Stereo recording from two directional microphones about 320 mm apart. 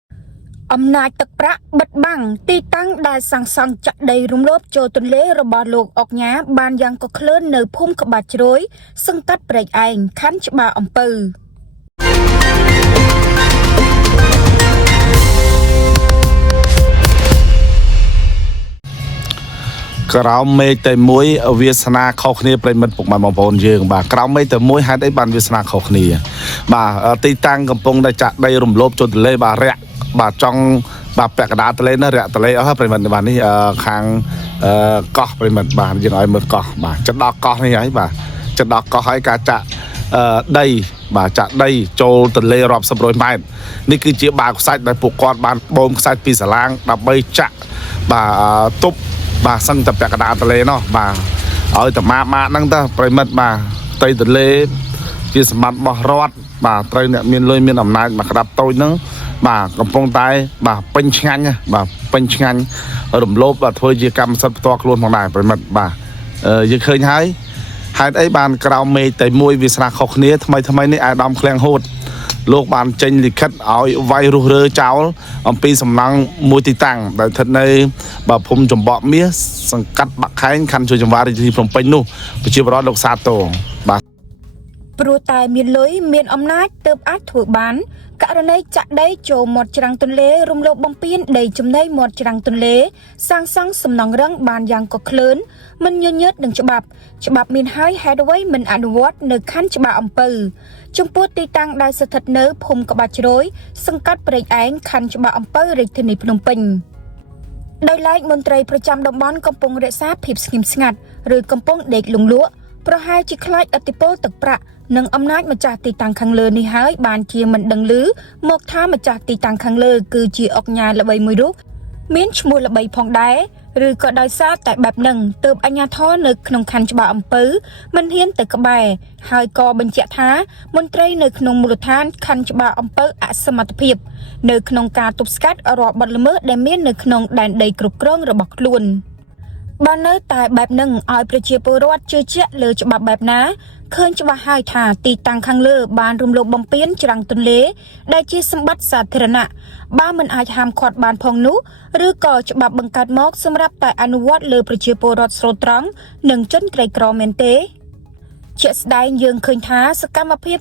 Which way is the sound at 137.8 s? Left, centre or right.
Right.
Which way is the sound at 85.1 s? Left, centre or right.
Right.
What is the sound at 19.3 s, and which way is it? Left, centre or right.
Music, centre.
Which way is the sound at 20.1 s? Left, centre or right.
Centre.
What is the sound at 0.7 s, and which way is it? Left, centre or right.
Speech, right.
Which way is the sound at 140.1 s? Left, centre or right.
Right.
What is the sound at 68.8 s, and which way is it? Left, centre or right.
Speech, centre.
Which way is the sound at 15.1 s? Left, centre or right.
Centre.